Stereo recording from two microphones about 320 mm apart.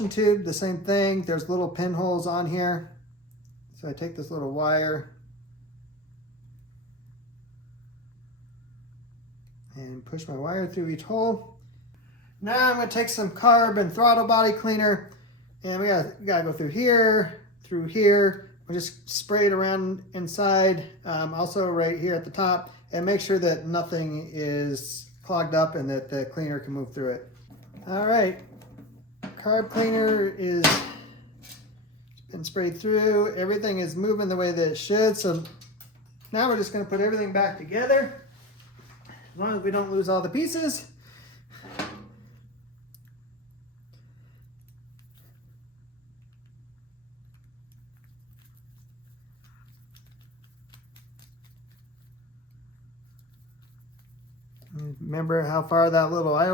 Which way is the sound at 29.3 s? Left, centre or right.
Centre.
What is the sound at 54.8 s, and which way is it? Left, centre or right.
Speech, centre.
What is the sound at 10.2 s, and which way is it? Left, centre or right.
Speech, centre.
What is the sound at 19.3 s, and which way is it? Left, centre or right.
Speech, centre.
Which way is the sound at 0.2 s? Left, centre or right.
Centre.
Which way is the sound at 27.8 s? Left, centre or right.
Centre.